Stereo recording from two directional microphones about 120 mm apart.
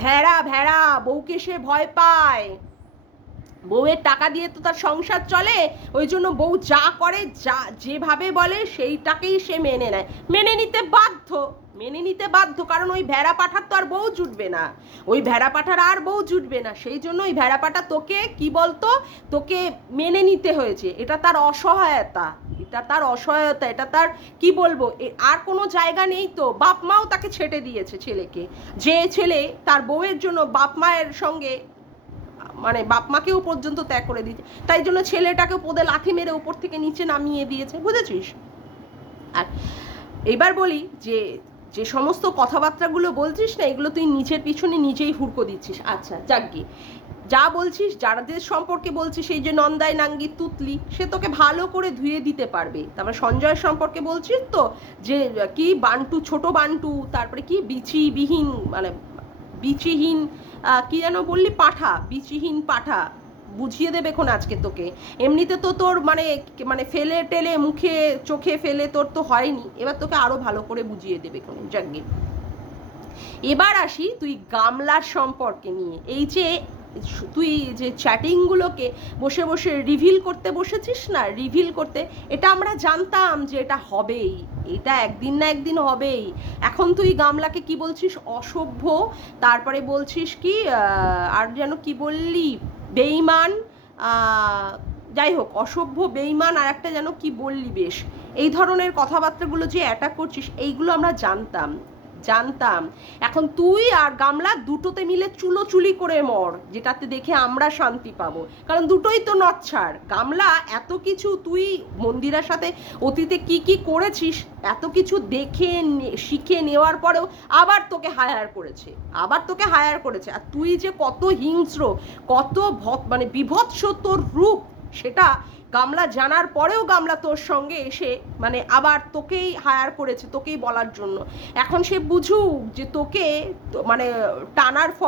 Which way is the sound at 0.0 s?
20° right (ahead or behind).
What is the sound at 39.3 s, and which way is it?
A woman's voice, 25° right (ahead or behind).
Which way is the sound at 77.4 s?
30° right (ahead or behind).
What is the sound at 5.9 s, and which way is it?
A woman's voice, 30° right (ahead or behind).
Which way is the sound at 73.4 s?
25° right (ahead or behind).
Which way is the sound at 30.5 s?
15° right (ahead or behind).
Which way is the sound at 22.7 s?
20° right (ahead or behind).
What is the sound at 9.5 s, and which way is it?
A woman's voice, 25° right (ahead or behind).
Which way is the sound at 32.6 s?
20° right (ahead or behind).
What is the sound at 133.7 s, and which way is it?
A woman's voice, 30° right (ahead or behind).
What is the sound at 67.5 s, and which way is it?
A woman's voice, 20° right (ahead or behind).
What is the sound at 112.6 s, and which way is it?
A woman's voice, 20° right (ahead or behind).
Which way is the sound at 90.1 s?
15° right (ahead or behind).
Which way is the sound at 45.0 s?
25° right (ahead or behind).